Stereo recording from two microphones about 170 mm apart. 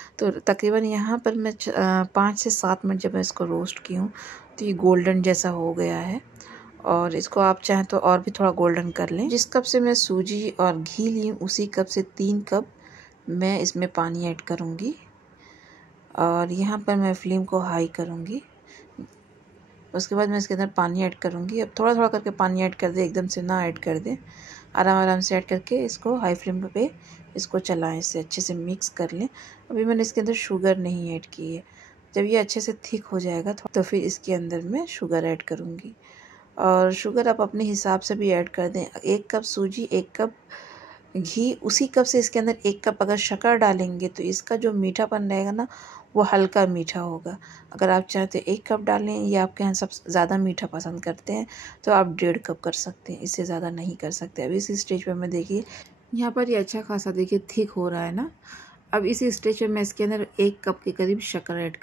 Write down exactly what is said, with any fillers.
तो तकरीबन यहाँ पर मैं पाँच से सात मिनट जब मैं इसको रोस्ट की हूँ तो ये गोल्डन जैसा हो गया है। और इसको आप चाहें तो और भी थोड़ा गोल्डन कर लें। जिस कप से मैं सूजी और घी ली हूँ उसी कप से तीन कप मैं इसमें पानी ऐड करूँगी और यहाँ पर मैं फ्लेम को हाई करूँगी। उसके बाद मैं इसके अंदर पानी ऐड करूँगी। अब थोड़ा थोड़ा करके पानी ऐड कर दें, एकदम से ना ऐड कर दें, आराम आराम से ऐड करके इसको हाई फ्लेम पे इसको चलाएं, इससे अच्छे से मिक्स कर लें। अभी मैंने इसके अंदर शुगर नहीं ऐड की है। जब ये अच्छे से थिक हो जाएगा तो फिर इसके अंदर मैं शुगर ऐड करूँगी और शुगर आप अपने हिसाब से भी ऐड कर दें। एक कप सूजी, एक कप घी, उसी कप से इसके अंदर एक कप अगर शक्कर डालेंगे तो इसका जो मीठापन रहेगा ना वो हल्का मीठा होगा। अगर आप चाहते हैं एक कप डालें या आपके यहाँ सब ज़्यादा मीठा पसंद करते हैं तो आप डेढ़ कप कर सकते हैं, इससे ज़्यादा नहीं कर सकते। अभी इसी स्टेज पर मैं देखिए यहाँ पर ये अच्छा खासा देखिए थिक हो रहा है ना। अब इसी स्टेज पे मैं इसके अंदर एक कप के करीब शक्कर ऐड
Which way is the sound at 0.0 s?
10° right (ahead or behind).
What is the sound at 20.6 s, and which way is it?
A woman's voice, 20° right (ahead or behind).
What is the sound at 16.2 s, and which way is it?
Speech, 15° right (ahead or behind).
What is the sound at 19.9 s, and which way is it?
Speech, 20° right (ahead or behind).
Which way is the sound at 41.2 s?
20° right (ahead or behind).